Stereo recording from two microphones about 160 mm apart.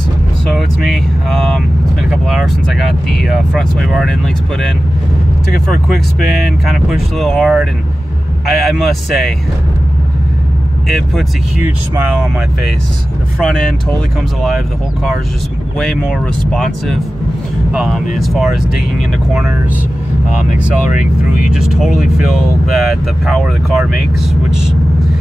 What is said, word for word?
So it's me. Um, it's been a couple hours since I got the uh, front sway bar and end links put in. Took it for a quick spin, kind of pushed a little hard, and I, I must say, it puts a huge smile on my face. The front end totally comes alive. The whole car is just way more responsive um, as far as digging into corners, um, accelerating through. You just totally feel that the power the car makes, which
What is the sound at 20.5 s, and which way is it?
Speech, 55° left (ahead or behind).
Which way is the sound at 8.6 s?
Centre (ahead or behind).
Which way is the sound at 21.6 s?
5° right (ahead or behind).